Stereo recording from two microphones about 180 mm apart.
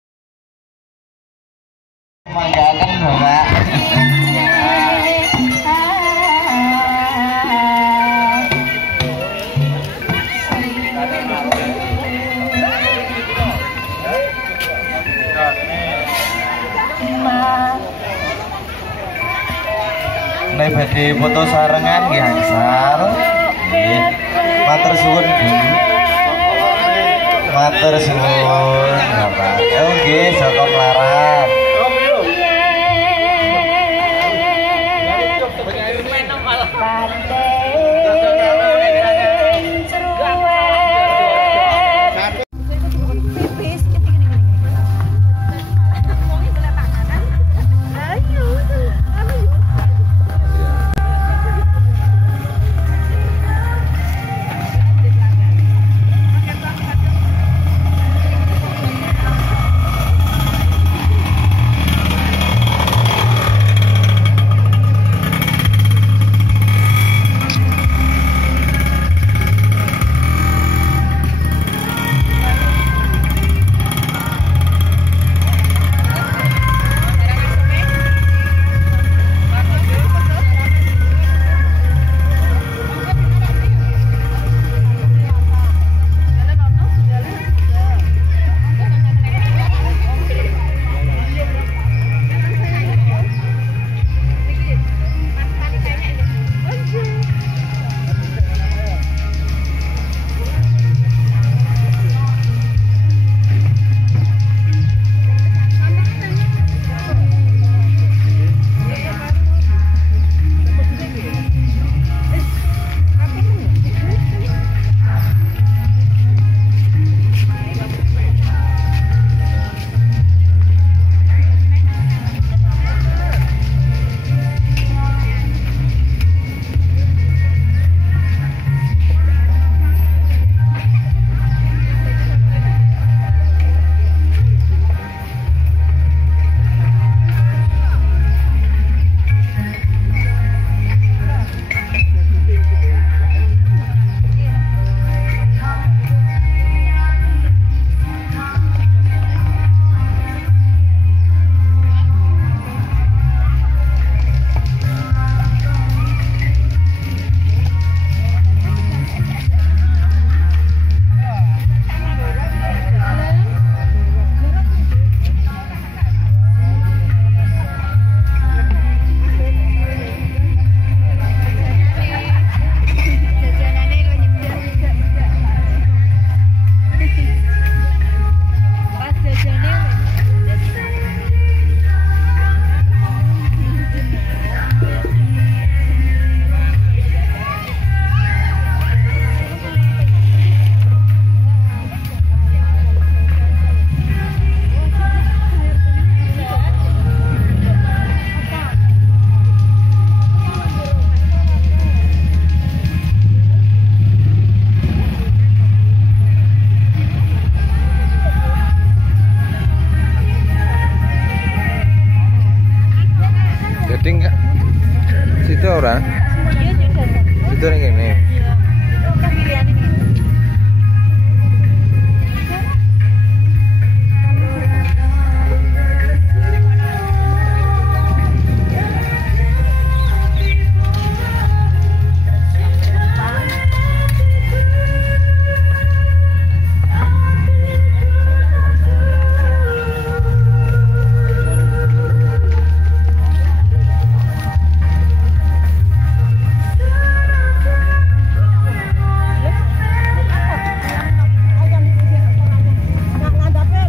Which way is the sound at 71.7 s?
45° left (ahead or behind).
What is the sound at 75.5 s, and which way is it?
Vehicle, 10° right (ahead or behind).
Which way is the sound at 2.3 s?
45° left (ahead or behind).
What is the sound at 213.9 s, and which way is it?
Music, 10° right (ahead or behind).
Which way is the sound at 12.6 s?
20° left (ahead or behind).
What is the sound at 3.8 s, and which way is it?
Music, 15° left (ahead or behind).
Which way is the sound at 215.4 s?
15° right (ahead or behind).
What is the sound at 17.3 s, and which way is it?
Child singing, 15° left (ahead or behind).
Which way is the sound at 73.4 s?
10° left (ahead or behind).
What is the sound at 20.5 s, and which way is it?
Speech, 10° left (ahead or behind).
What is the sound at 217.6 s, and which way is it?
Music, 20° right (ahead or behind).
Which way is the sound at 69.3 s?
45° left (ahead or behind).